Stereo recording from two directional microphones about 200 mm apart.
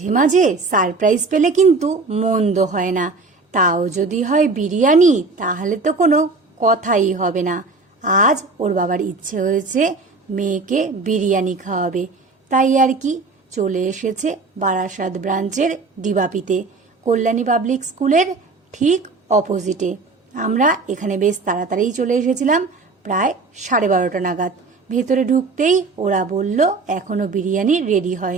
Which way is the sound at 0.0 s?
40° right (ahead or behind).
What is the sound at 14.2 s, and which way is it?
A woman's voice, 40° right (ahead or behind).